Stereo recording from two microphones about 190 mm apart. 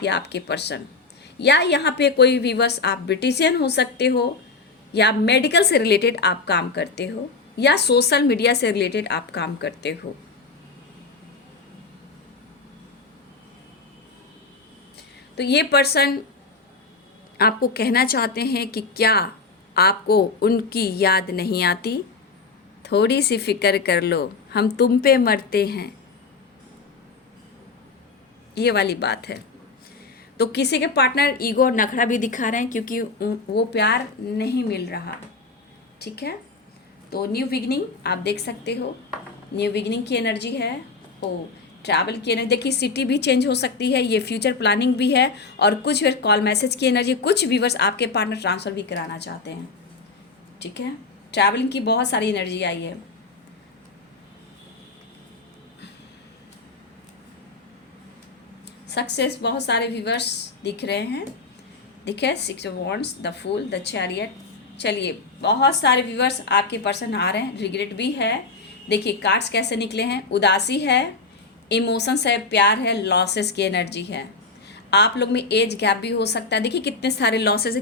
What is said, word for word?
या आपके पर्सन, या यहाँ पे कोई व्यूअर्स आप ब्यूटिशियन हो सकते हो, या मेडिकल से रिलेटेड आप काम करते हो, या सोशल मीडिया से रिलेटेड आप काम करते हो। तो ये पर्सन आपको कहना चाहते हैं कि क्या आपको उनकी याद नहीं आती? थोड़ी सी फिक्र कर लो, हम तुम पे मरते हैं, ये वाली बात है। तो किसी के पार्टनर ईगो और नखरा भी दिखा रहे हैं क्योंकि वो प्यार नहीं मिल रहा, ठीक है। तो न्यू बिगिनिंग आप देख सकते हो, न्यू बिगिनिंग की एनर्जी है, ओ ट्रैवल की एनर्जी, देखिए सिटी भी चेंज हो सकती है, ये फ्यूचर प्लानिंग भी है, और कुछ व्यूअर्स कॉल मैसेज की एनर्जी, कुछ व्यूअर्स आपके पार्टनर ट्रांसफ़र भी कराना चाहते हैं, ठीक है। ट्रैवलिंग की बहुत सारी एनर्जी आई है। सक्सेस बहुत सारे व्यूअर्स दिख रहे हैं, दिखे six of wands, the fool, the chariot. चलिए बहुत सारे व्यूअर्स आपके पर्सन आ रहे हैं, रिग्रेट भी है। देखिए कार्ड्स कैसे निकले हैं, उदासी है, इमोशंस है, प्यार है, लॉसेस की एनर्जी है। आप लोग में एज गैप भी हो सकता है, देखिए कितने सारे लॉसेस है।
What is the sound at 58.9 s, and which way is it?
A woman's voice, 65° left (ahead or behind).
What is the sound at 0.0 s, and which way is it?
A woman's voice, 60° left (ahead or behind).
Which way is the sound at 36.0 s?
55° left (ahead or behind).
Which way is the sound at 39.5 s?
65° left (ahead or behind).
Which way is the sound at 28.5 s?
60° left (ahead or behind).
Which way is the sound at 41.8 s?
60° left (ahead or behind).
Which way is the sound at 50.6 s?
65° left (ahead or behind).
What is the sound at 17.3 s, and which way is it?
A woman's voice, 55° left (ahead or behind).